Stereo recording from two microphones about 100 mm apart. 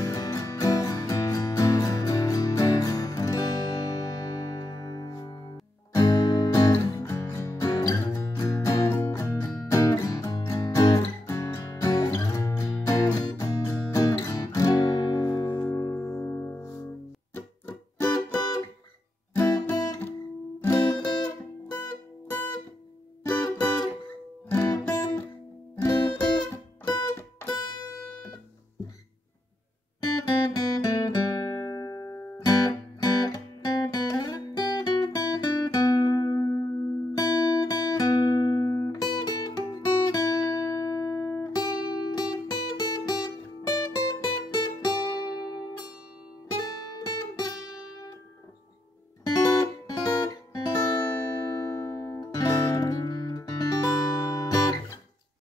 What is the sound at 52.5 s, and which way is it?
Music, 40° left (ahead or behind).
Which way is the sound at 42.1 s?
40° left (ahead or behind).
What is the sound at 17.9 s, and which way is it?
Music, 20° left (ahead or behind).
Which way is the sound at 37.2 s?
45° left (ahead or behind).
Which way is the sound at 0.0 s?
35° left (ahead or behind).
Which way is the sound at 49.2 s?
40° left (ahead or behind).